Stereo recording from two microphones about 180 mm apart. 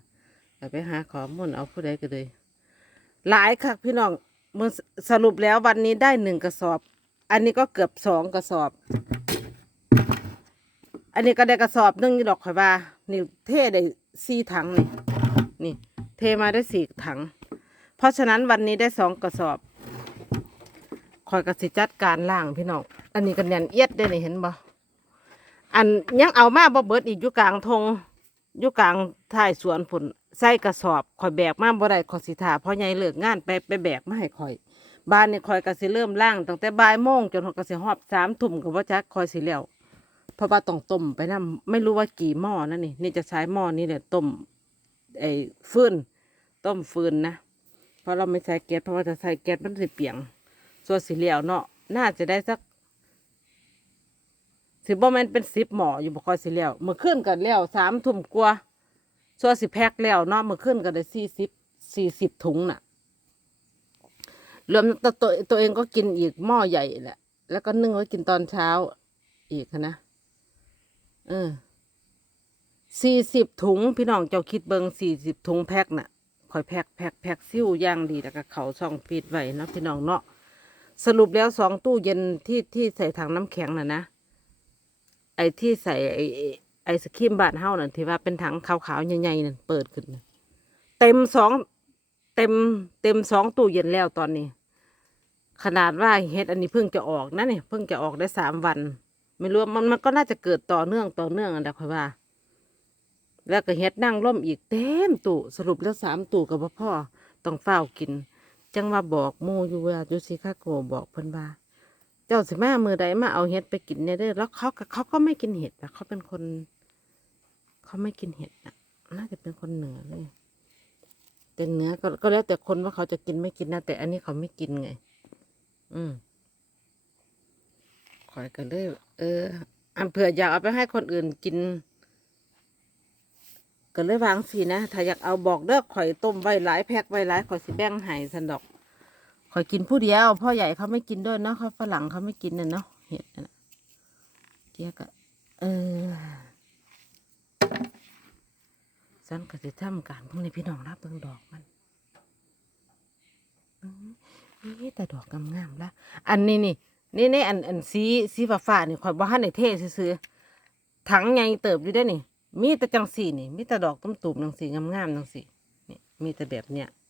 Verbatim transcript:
ก็ไปหาข้อมูลเอาผู้ใดก็เลยหลายค่ะพี่น้องมือสรุปแล้ววันนี้ได้หนึ่งกระสอบอันนี้ก็เกือบสองกระสอบอันนี้ก็ได้กระสอบหนึ่งดอกข่อยว่านี่เทได้สี่ถังนี่นี่เทมาได้สี่ถังเพราะฉะนั้นวันนี้ได้สองกระสอบข่อยก็สิจัดการล่างพี่น้องอันนี้ก็แน่นเอียดได้นี่เห็นบ่อันยังเอามาบ่เบิดอีกอยู่กลางทงอยู่กลางท้ายสวนผลใส่กระสอบข่อยแบกมาบ่ได้ข่อยสิท่าเพราะใหญ่เลิกงานไปไปแบกมาให้ข่อยบ้านนี่ข่อยก็สิเริ่มล่างตั้งแต่บ่ายโมงจนก็สิฮอดสามทุ่มก็บ่จักข่อยสิแล้วเพราะว่าต้องต้มไปนำไม่รู้ว่ากี่หม้อนั่นนี่นี่จะใช้หม้อนี้แหละต้มไอ้ฟืนต้มฟืนนะเพราะเราไม่ใช้แก๊สเพราะว่าจะใช้แก๊สมันสิเปียงส่วนสิแล้วเนาะน่าจะได้สักสิบ่แม่นเป็นสิบหม้ออยู่บ่ค่อยสิแล้วเมื่อคืนกันแล้วสามทุ่มกว่าส่วนสิแพ็คแล้วเนาะเมื่อคืนกันได้สี่สิบสี่สิบถุงน่ะรวมตัวตัวตัวเองก็กินอีกหม้อใหญ่แหละแล้วก็นึ่งไว้กินตอนเช้าอีกนะเออสี่สิบถุงพี่น้องเจ้าคิดเบิงสี่สิบถุงแพ็คน่ะคอยแพ็คแพ็คแพ็คซิ่วย่างดีแล้วก็เขาช่องฟีดไว้เนาะพี่น้องเนาะสรุปแล้วสองตู้เย็นที่ที่ใส่ถังน้ำแข็งน่ะนะไอ้ที่ใส่ไอ้ไอศครีมบ้านเฮานั่นที่ว่าเป็นถังขาวๆใหญ่ๆนั่นเปิดขึ้นเต็มสองเต็มเต็มสองตู้เย็นแล้วตอนนี้ขนาดว่าเฮ็ดอันนี้เพิ่งจะออกนะเนี่ยเพิ่งจะออกได้สามวันไม่รู้มันมันก็น่าจะเกิดต่อเนื่องต่อเนื่องอันดับค่อยว่าแล้วก็เฮ็ดนั่งร่มอีกเต็มตู้สรุปแล้วสามตู้กับพ่อต้องเฝ้ากินจังว่าบอกโมอยู่ว่าอยู่ซิคาโกบอกเพิ่นว่าเจ้าสิมามือใดมาเอาเฮ็ดไปกินเนี่ยเด้อแล้วเขาเขาก็ไม่กินเห็ดนะเขาเป็นคนเขาไม่กินเห็ดนะน่าจะเป็นคนเหนือเลยเป็นเนื้อก็ก็แล้วแต่คนว่าเขาจะกินไม่กินนะแต่อันนี้เขาไม่กินไงอืมคอยกันเลยเอออันเผื่ออยากเอาไปให้คนอื่นกินก็เลยวางสินะถ้าอยากเอาบอกเด้อข่อยต้มไว้หลายแพ็คไว้หลายข่อยสิแบ่งให้สันดอกข่อยกินผู้เดียวพ่อใหญ่เขาไม่กินด้วยเนาะเขาฝรั่งเขาไม่กินน่ะเนาะเห็ดนะเจี๊ยกะเออสันก็จะทำการพวกนี้พี่น้องรับเบิ่งดอกมันนี่แต่ดอกงามๆละอันนี้นี่นี่นี่อันอันสีสีฟ้าๆนี่ข่อยบ่ทันได้เทซื้อถังใหญ่เติบอยู่ได้นี่มีแต่จังสีนี่มีแต่ดอกตุ่มๆจังสีงามๆจังสีนี่มีแต่แบบเนี้ย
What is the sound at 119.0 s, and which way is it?
Speech, 10° right (ahead or behind).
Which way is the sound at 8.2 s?
20° right (ahead or behind).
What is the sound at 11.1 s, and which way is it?
Speech, 5° right (ahead or behind).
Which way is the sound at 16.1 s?
5° left (ahead or behind).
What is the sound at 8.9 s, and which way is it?
Vehicle, 70° right (ahead or behind).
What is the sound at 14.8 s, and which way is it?
Music, 40° right (ahead or behind).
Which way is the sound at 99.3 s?
Centre (ahead or behind).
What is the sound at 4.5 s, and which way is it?
Speech, 5° right (ahead or behind).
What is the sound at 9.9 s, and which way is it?
Thunk, 60° right (ahead or behind).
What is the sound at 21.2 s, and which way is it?
Speech, 5° right (ahead or behind).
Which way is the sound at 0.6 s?
Centre (ahead or behind).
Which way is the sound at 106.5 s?
15° right (ahead or behind).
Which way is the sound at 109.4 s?
20° right (ahead or behind).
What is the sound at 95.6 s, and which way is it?
Speech, centre (ahead or behind).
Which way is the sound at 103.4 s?
Centre (ahead or behind).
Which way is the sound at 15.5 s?
Centre (ahead or behind).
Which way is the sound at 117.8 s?
5° left (ahead or behind).